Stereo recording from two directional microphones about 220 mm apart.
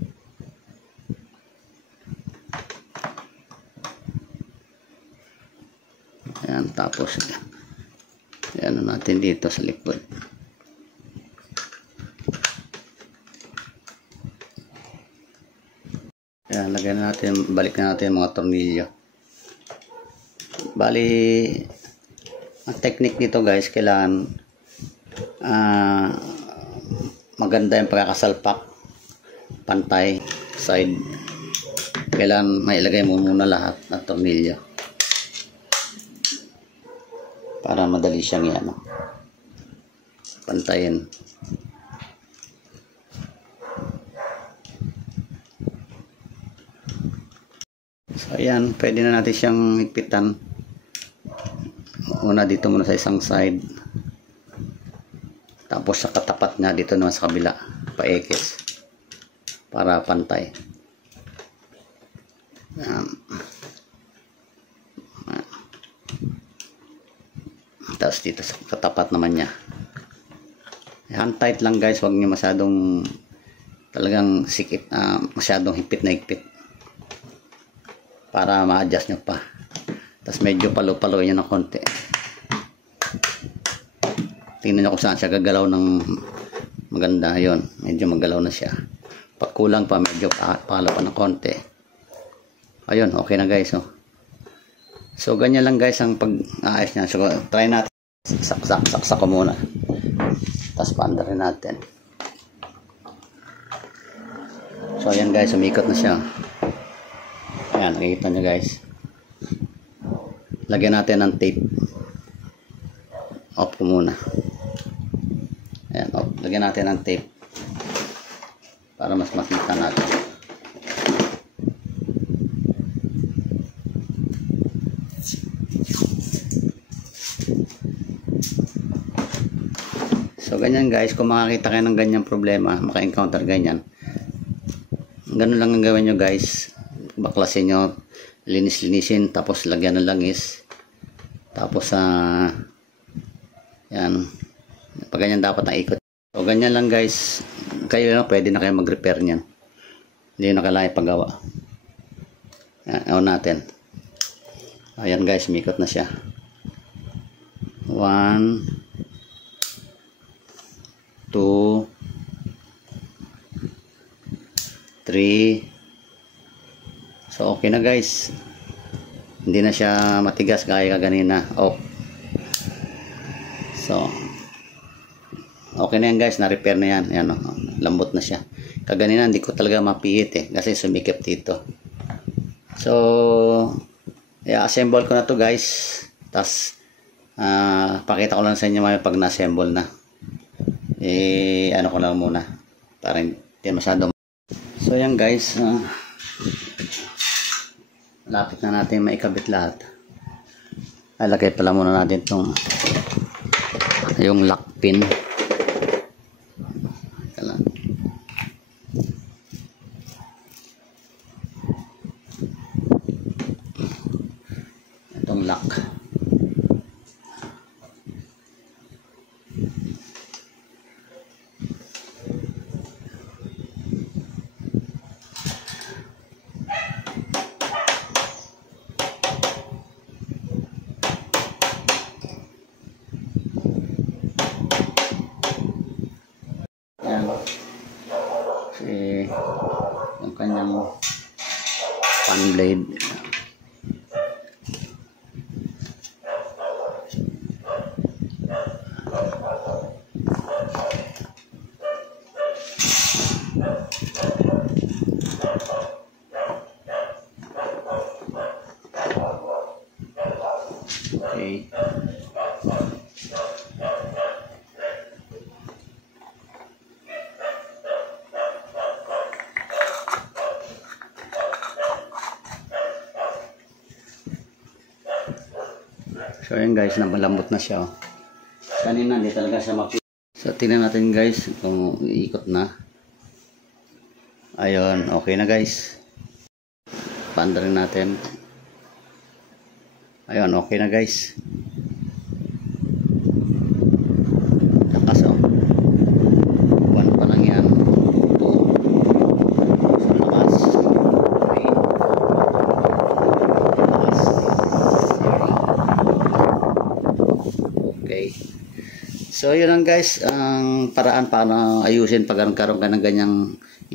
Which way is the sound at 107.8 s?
25° left (ahead or behind).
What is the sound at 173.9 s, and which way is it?
Speech, 30° left (ahead or behind).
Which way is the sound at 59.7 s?
50° left (ahead or behind).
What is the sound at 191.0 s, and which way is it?
Speech, 30° left (ahead or behind).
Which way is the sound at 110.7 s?
35° left (ahead or behind).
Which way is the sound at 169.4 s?
35° left (ahead or behind).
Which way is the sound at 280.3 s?
40° left (ahead or behind).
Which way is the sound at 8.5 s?
40° left (ahead or behind).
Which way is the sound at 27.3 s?
35° left (ahead or behind).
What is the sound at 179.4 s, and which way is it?
Speech, 35° left (ahead or behind).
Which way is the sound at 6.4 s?
40° left (ahead or behind).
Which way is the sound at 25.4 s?
35° left (ahead or behind).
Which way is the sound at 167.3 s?
35° left (ahead or behind).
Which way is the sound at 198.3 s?
50° left (ahead or behind).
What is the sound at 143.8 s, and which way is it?
Speech, 40° left (ahead or behind).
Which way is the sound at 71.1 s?
40° left (ahead or behind).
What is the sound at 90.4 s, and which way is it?
Speech, 45° left (ahead or behind).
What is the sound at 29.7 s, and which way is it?
Speech, 35° left (ahead or behind).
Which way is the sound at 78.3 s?
45° left (ahead or behind).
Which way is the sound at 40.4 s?
45° left (ahead or behind).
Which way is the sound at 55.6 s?
50° left (ahead or behind).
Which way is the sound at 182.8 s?
35° left (ahead or behind).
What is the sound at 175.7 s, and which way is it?
Speech, 30° left (ahead or behind).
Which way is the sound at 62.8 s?
50° left (ahead or behind).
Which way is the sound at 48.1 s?
30° left (ahead or behind).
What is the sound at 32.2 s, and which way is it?
Speech, 45° left (ahead or behind).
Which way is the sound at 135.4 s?
40° left (ahead or behind).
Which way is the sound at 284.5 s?
45° left (ahead or behind).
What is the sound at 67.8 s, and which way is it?
Speech, 45° left (ahead or behind).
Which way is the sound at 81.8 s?
15° left (ahead or behind).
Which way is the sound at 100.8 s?
15° left (ahead or behind).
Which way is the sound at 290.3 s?
45° left (ahead or behind).